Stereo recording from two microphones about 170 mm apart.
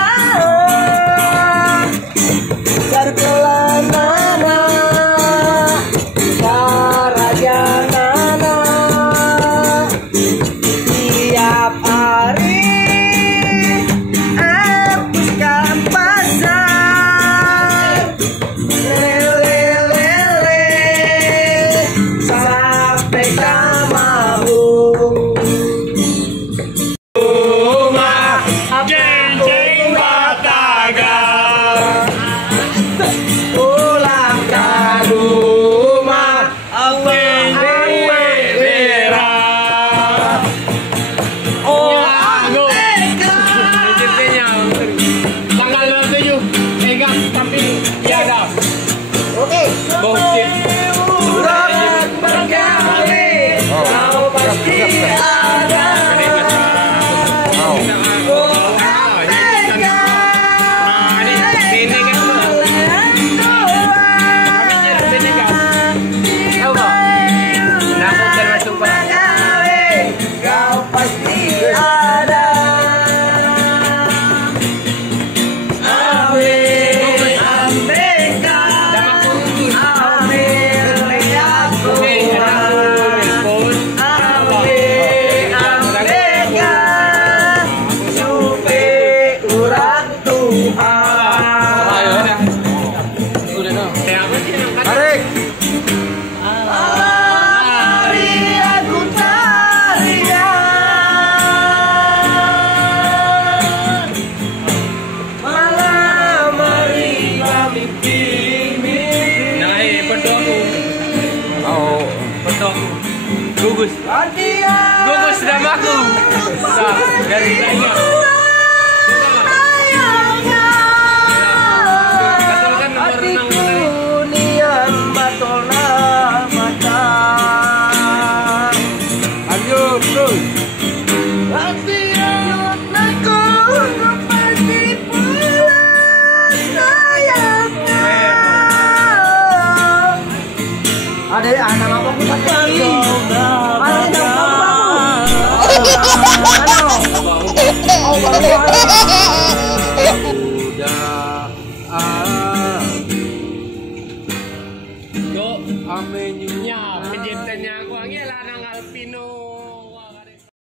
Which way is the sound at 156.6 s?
35° right (ahead or behind).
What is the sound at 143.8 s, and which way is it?
Music, 20° left (ahead or behind).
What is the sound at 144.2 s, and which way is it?
Music, centre (ahead or behind).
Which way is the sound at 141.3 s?
20° left (ahead or behind).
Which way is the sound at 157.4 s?
65° right (ahead or behind).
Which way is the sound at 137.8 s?
20° left (ahead or behind).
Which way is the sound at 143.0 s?
Centre (ahead or behind).